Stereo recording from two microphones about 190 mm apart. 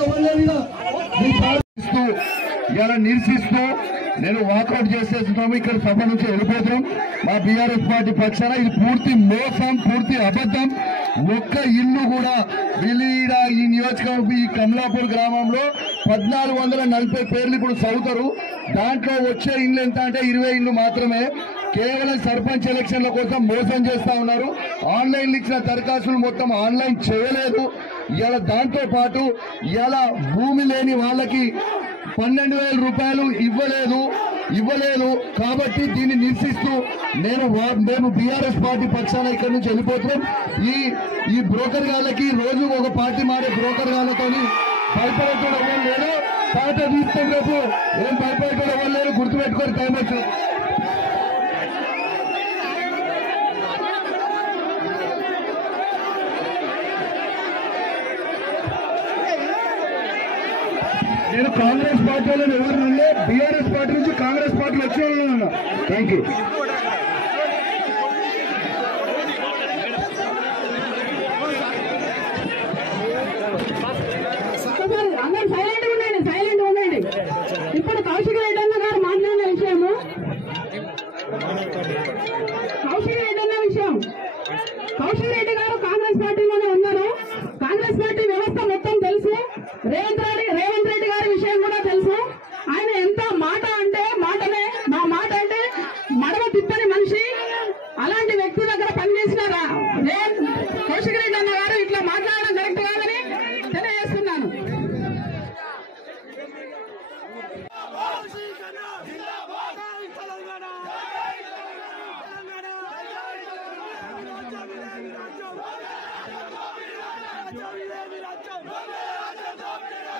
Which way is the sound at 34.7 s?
50° left (ahead or behind).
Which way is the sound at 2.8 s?
55° left (ahead or behind).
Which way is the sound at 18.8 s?
50° left (ahead or behind).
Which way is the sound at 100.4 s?
55° left (ahead or behind).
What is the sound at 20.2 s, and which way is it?
A man's voice, 50° left (ahead or behind).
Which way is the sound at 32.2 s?
30° left (ahead or behind).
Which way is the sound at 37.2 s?
35° left (ahead or behind).